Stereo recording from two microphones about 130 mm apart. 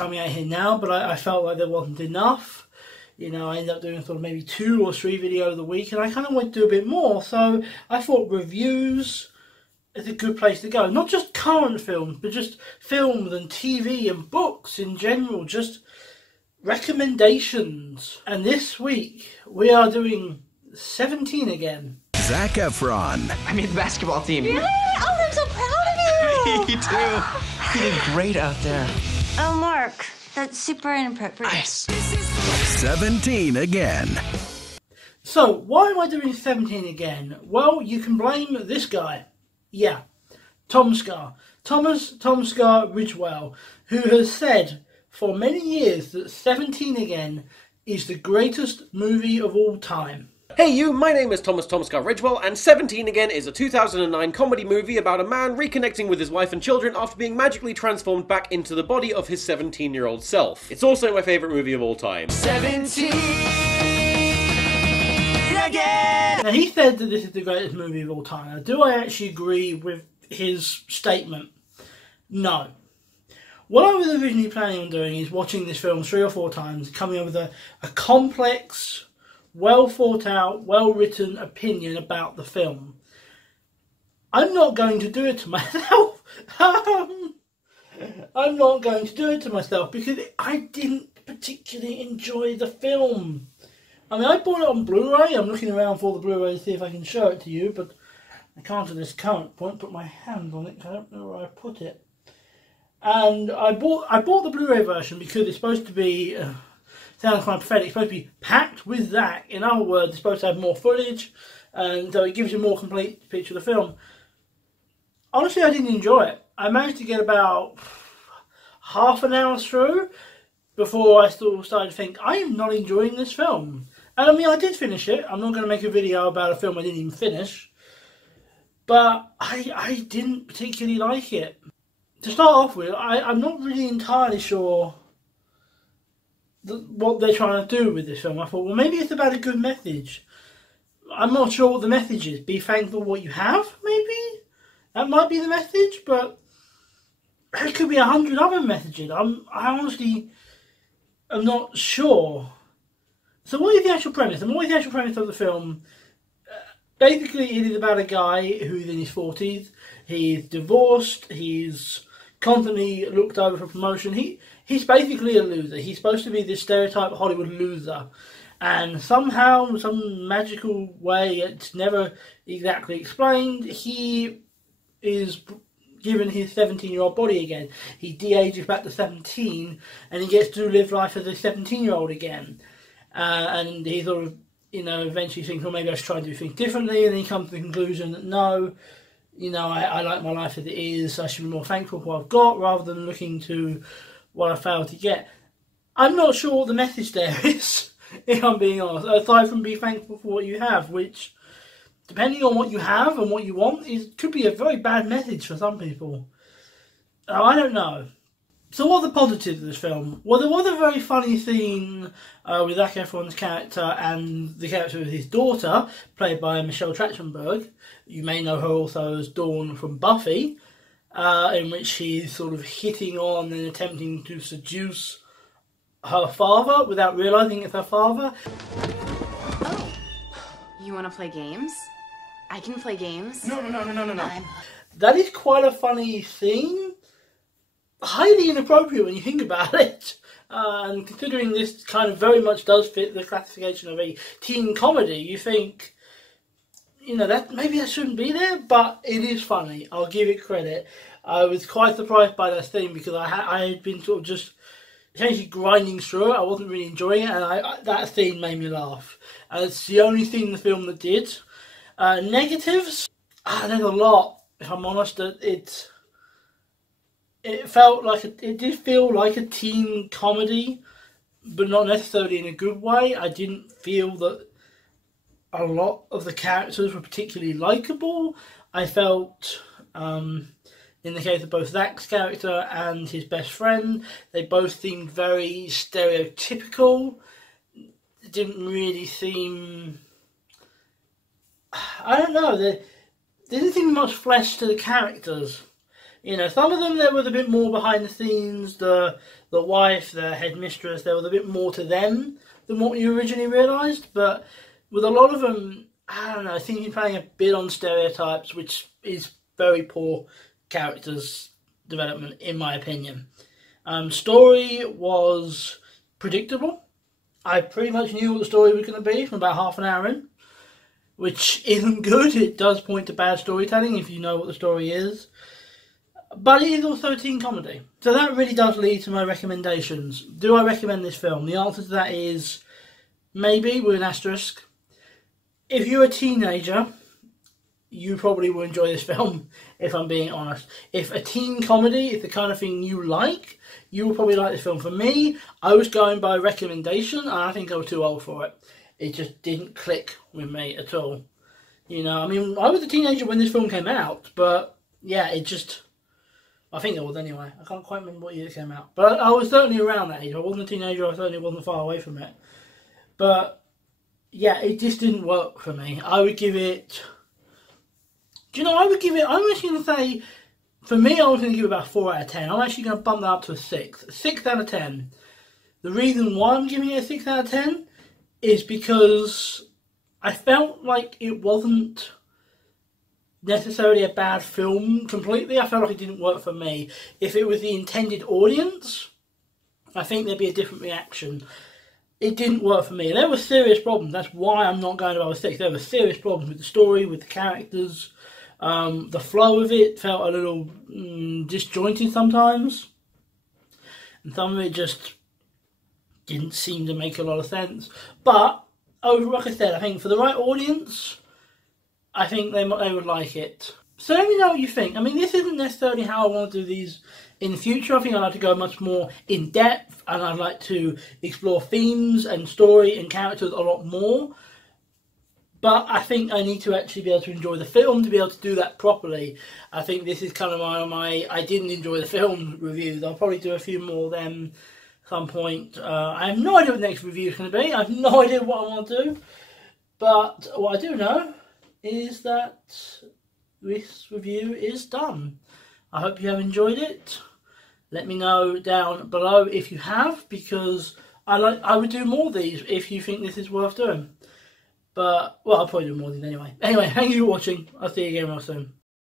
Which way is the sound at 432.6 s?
Centre (ahead or behind).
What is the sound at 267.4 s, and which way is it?
Speech, centre (ahead or behind).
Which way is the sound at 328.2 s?
Centre (ahead or behind).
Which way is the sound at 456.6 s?
10° left (ahead or behind).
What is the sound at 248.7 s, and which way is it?
A woman's voice, centre (ahead or behind).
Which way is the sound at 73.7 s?
Centre (ahead or behind).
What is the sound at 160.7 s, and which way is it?
Speech, 15° left (ahead or behind).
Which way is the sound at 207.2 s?
5° left (ahead or behind).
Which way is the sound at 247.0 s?
5° left (ahead or behind).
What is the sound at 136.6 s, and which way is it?
Speech, centre (ahead or behind).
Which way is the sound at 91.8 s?
Centre (ahead or behind).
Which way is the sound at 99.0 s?
5° right (ahead or behind).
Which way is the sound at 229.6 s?
Centre (ahead or behind).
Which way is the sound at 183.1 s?
Centre (ahead or behind).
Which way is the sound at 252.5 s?
5° left (ahead or behind).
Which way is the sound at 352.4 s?
Centre (ahead or behind).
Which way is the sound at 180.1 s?
Centre (ahead or behind).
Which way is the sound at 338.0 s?
5° left (ahead or behind).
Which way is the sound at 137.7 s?
10° left (ahead or behind).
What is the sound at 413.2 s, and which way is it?
Speech, 10° left (ahead or behind).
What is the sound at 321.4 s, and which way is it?
Speech, 5° left (ahead or behind).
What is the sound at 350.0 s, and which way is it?
Speech, 5° left (ahead or behind).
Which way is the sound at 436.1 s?
Centre (ahead or behind).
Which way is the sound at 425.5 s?
10° left (ahead or behind).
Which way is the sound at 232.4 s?
Centre (ahead or behind).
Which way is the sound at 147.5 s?
5° left (ahead or behind).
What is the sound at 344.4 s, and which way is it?
Speech, 10° left (ahead or behind).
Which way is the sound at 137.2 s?
10° left (ahead or behind).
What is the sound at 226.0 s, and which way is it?
Speech, 5° left (ahead or behind).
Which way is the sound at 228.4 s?
Centre (ahead or behind).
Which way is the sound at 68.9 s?
10° left (ahead or behind).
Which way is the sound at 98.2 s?
15° left (ahead or behind).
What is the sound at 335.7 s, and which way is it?
Speech, centre (ahead or behind).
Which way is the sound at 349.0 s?
5° right (ahead or behind).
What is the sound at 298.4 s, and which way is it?
Speech, 15° left (ahead or behind).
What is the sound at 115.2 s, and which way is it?
Speech, centre (ahead or behind).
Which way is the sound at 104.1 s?
10° left (ahead or behind).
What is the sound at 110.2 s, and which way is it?
Speech, centre (ahead or behind).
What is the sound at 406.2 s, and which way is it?
Speech, centre (ahead or behind).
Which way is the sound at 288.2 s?
Centre (ahead or behind).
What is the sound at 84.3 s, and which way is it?
Speech, centre (ahead or behind).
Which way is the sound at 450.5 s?
20° left (ahead or behind).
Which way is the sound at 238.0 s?
Centre (ahead or behind).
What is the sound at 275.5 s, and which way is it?
Speech, 5° left (ahead or behind).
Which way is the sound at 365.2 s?
10° left (ahead or behind).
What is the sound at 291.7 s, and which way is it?
Speech, centre (ahead or behind).